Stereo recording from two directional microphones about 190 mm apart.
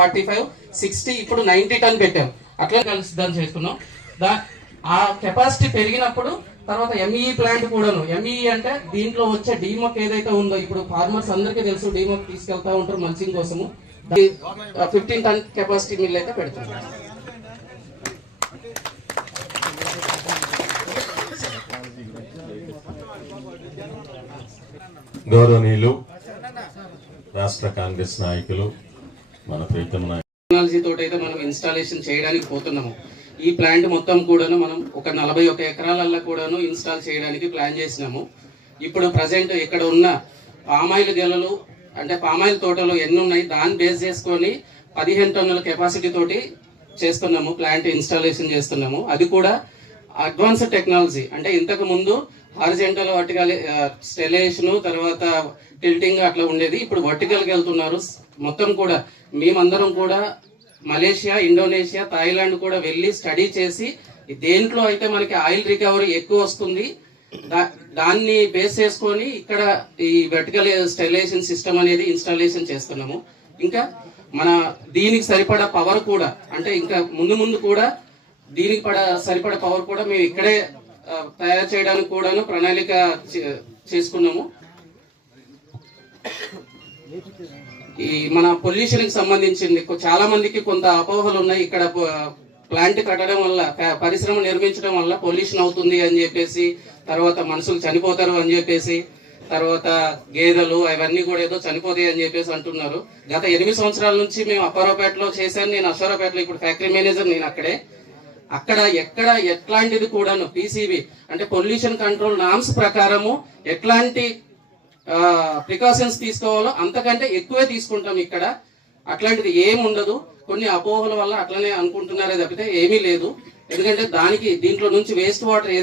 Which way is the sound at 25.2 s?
60° left (ahead or behind).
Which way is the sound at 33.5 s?
55° left (ahead or behind).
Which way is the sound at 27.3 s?
55° left (ahead or behind).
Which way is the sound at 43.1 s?
60° left (ahead or behind).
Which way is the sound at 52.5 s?
55° left (ahead or behind).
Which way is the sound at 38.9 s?
55° left (ahead or behind).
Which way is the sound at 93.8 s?
60° left (ahead or behind).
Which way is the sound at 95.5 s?
55° left (ahead or behind).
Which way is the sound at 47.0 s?
60° left (ahead or behind).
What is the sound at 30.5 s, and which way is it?
A man's voice, 55° left (ahead or behind).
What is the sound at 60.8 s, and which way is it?
Speech, 60° left (ahead or behind).